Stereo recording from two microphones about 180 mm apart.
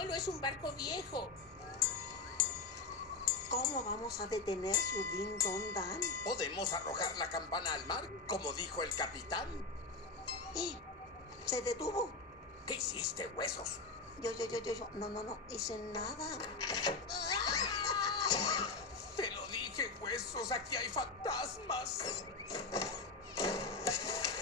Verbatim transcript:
Solo es un barco viejo. ¿Cómo vamos a detener su Din Don Dan? Podemos arrojar la campana al mar, como dijo el capitán. ¿Y se detuvo? ¿Qué hiciste, huesos? Yo, yo, yo, yo, yo. No, no, no hice nada. Te lo dije, huesos. Aquí hay fantasmas.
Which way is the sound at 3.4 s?
20° left (ahead or behind).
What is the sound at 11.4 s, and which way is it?
Speech, 20° left (ahead or behind).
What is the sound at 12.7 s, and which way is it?
Speech, 20° left (ahead or behind).